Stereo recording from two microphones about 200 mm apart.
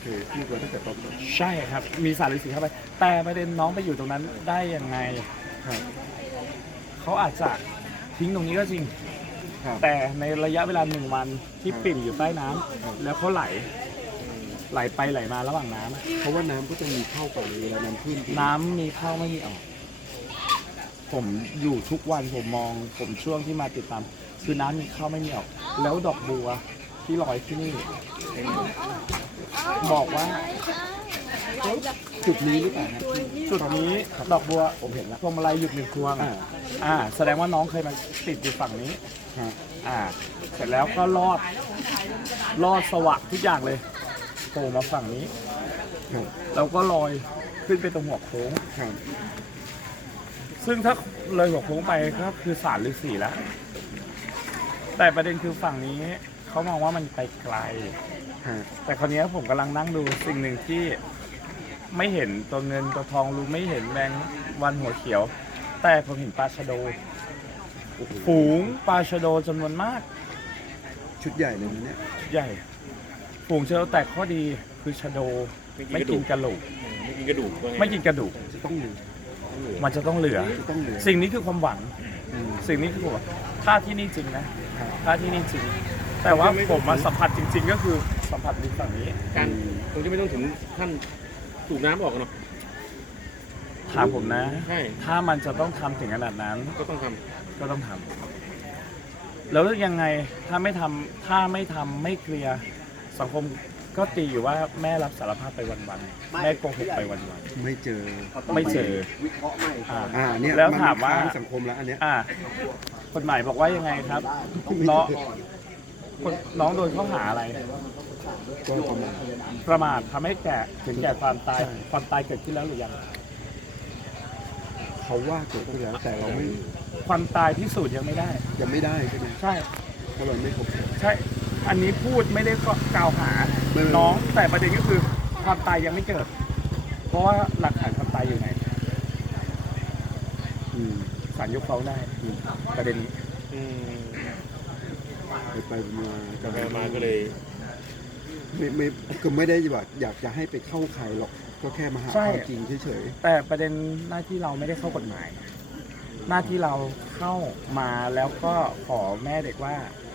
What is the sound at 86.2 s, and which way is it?
Speech, 5° right (ahead or behind).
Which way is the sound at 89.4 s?
45° right (ahead or behind).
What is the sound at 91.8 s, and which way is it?
Speech, 45° right (ahead or behind).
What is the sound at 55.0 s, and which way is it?
Speech, centre (ahead or behind).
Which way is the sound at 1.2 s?
5° left (ahead or behind).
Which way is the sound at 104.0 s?
5° right (ahead or behind).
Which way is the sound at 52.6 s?
5° left (ahead or behind).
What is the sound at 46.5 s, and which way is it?
Speech, 5° left (ahead or behind).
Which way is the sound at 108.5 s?
5° right (ahead or behind).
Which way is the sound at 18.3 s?
Centre (ahead or behind).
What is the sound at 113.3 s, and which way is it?
Speech, 5° right (ahead or behind).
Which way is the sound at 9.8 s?
Centre (ahead or behind).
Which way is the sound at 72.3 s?
Centre (ahead or behind).